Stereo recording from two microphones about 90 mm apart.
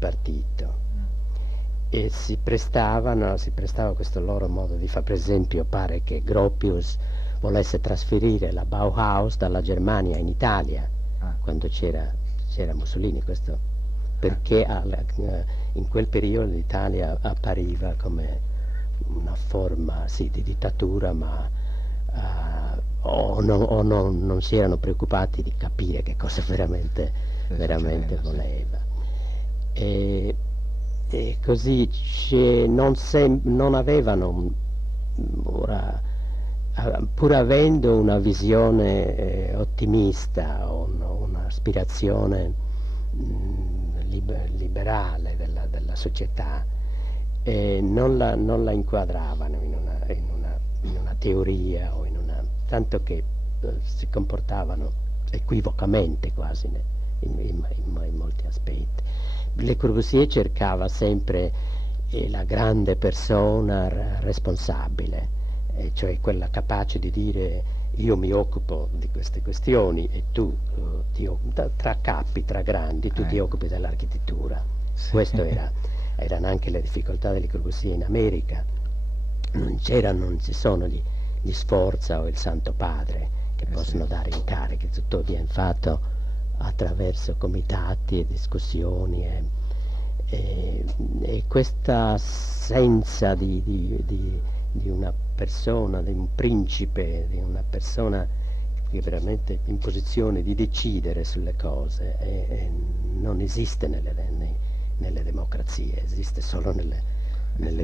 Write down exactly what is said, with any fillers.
partito mm. e si prestavano, si prestava questo loro modo di fare. Per esempio pare che Gropius volesse trasferire la Bauhaus dalla Germania in Italia ah. quando c'era c'era Mussolini, questo perché alla, in quel periodo l'Italia appariva come una forma sì, di dittatura, ma uh, o, no, o no, non si erano preoccupati di capire che cosa veramente, veramente voleva. Sì. E, e così non, non avevano, ora, pur avendo una visione eh, ottimista o un'aspirazione liber liberale della, della società, eh, non, la, non la inquadravano in una, in, una, in una teoria o in una, tanto che eh, si comportavano equivocamente quasi in, in, in, in, in molti aspetti. Le Corbusier cercava sempre eh, la grande persona responsabile, eh, cioè quella capace di dire io mi occupo di queste questioni e tu uh, ti occupi, tra capi, tra grandi, tu eh. ti occupi dell'architettura. Sì. Questo era, erano anche le difficoltà delle Corbusier in America. Non c'erano, non ci sono gli, gli Sforza o il Santo Padre che eh possono sì. dare incarichi, tutto viene fatto attraverso comitati e discussioni e, e, e questa assenza di, di, di di una persona, di un principe, di una persona che è veramente in posizione di decidere sulle cose, e, e non esiste nelle, nelle, nelle democrazie, esiste solo nelle, nelle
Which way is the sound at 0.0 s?
45° left (ahead or behind).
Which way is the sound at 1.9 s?
45° left (ahead or behind).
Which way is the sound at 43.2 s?
45° left (ahead or behind).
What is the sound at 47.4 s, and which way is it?
A man's voice, 40° left (ahead or behind).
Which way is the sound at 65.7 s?
40° left (ahead or behind).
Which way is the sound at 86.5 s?
40° left (ahead or behind).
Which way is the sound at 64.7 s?
40° left (ahead or behind).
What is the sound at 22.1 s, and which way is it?
Speech, 40° left (ahead or behind).